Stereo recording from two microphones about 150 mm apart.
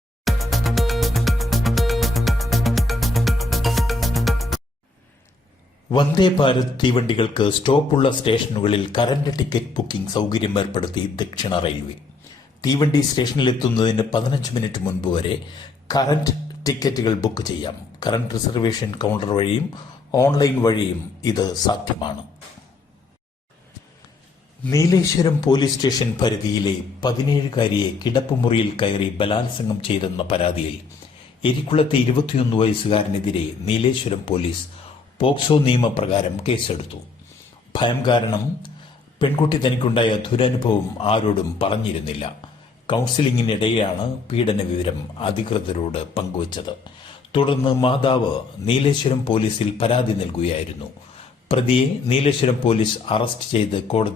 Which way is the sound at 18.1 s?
25° left (ahead or behind).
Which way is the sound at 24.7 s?
20° left (ahead or behind).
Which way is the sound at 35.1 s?
35° left (ahead or behind).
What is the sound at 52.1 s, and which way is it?
A man's voice, 40° left (ahead or behind).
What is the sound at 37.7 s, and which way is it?
A man's voice, 30° left (ahead or behind).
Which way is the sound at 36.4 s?
35° left (ahead or behind).